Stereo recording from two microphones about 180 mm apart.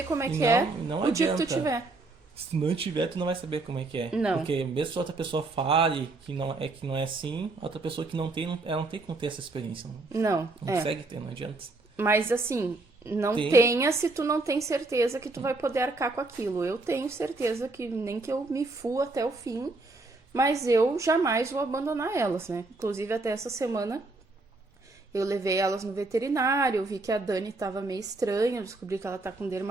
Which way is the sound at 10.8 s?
30° right (ahead or behind).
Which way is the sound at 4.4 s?
30° right (ahead or behind).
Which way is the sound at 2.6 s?
30° right (ahead or behind).